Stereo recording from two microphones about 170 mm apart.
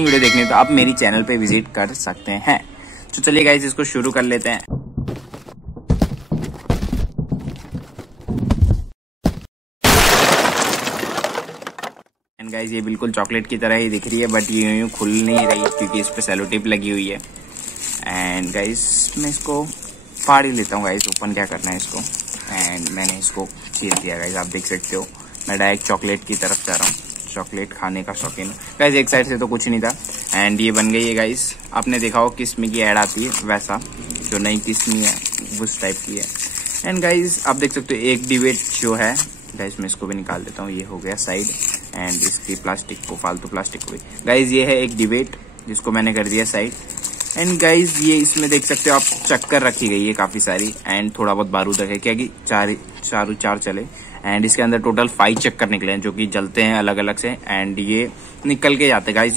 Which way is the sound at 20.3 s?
15° left (ahead or behind).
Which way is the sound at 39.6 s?
10° left (ahead or behind).